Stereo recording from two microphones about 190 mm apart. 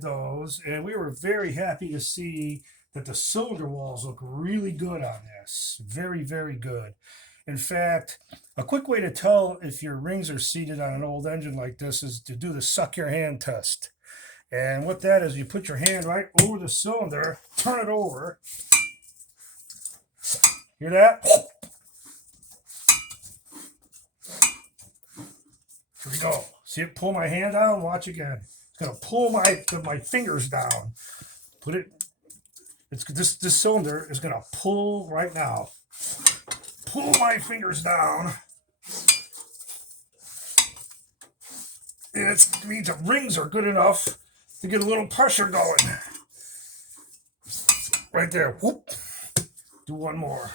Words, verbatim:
those, and we were very happy to see that the cylinder walls look really good on this. Very, very good. In fact, a quick way to tell if your rings are seated on an old engine like this is to do the suck your hand test. And what that is, you put your hand right over the cylinder, turn it over. Hear that? Here we go. See it pull my hand down? Watch again. It's going to pull my my fingers down. Put it, it's this, this cylinder is going to pull right now. Pull my fingers down. And it means the rings are good enough to get a little pressure going. Right there. Whoop. Do one more.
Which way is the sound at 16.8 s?
40° right (ahead or behind).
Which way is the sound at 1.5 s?
40° right (ahead or behind).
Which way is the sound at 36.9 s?
35° right (ahead or behind).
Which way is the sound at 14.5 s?
70° right (ahead or behind).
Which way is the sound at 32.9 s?
50° right (ahead or behind).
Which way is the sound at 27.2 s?
30° right (ahead or behind).